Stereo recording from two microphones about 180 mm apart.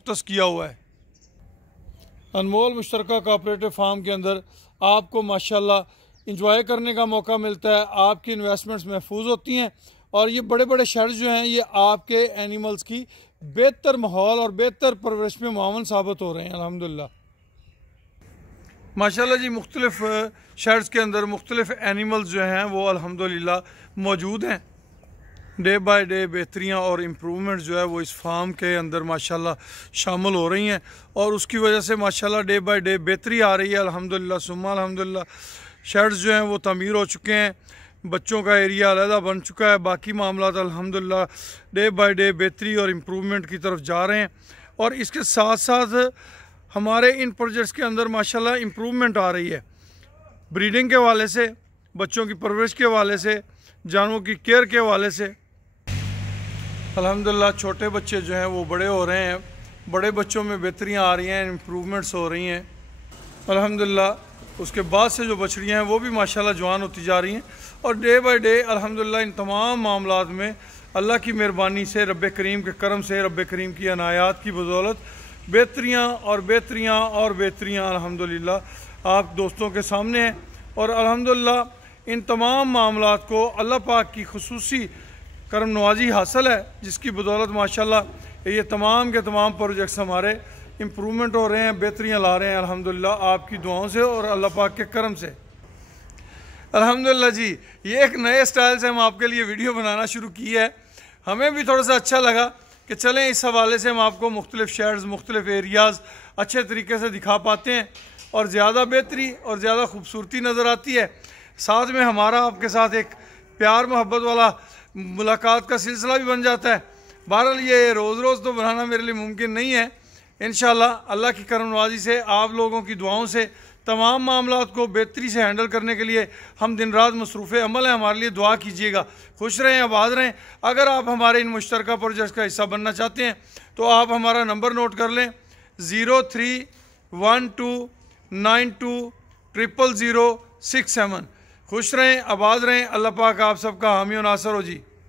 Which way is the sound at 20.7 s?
Centre (ahead or behind).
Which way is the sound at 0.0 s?
Centre (ahead or behind).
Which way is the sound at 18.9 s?
Centre (ahead or behind).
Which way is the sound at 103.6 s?
5° left (ahead or behind).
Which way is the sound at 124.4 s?
5° left (ahead or behind).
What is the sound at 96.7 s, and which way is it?
A man's voice, 5° right (ahead or behind).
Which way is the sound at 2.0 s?
40° left (ahead or behind).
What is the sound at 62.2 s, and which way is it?
A man's voice, centre (ahead or behind).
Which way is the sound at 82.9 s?
10° left (ahead or behind).